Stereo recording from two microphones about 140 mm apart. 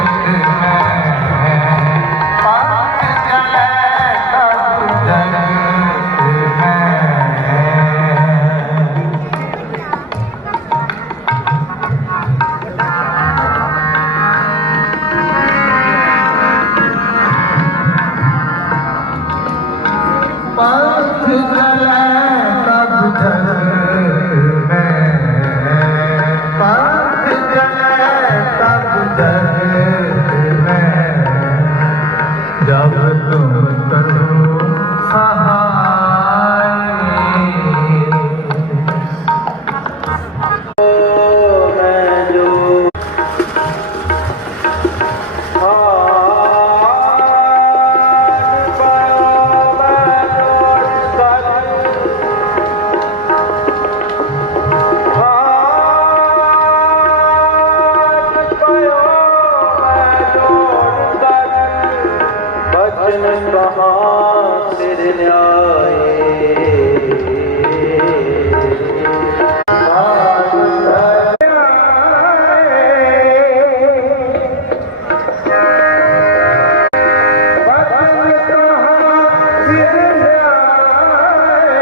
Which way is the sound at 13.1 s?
30° left (ahead or behind).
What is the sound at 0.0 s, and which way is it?
Music, 35° left (ahead or behind).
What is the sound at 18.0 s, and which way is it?
Tabla, 25° left (ahead or behind).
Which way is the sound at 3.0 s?
35° left (ahead or behind).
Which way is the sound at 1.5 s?
35° left (ahead or behind).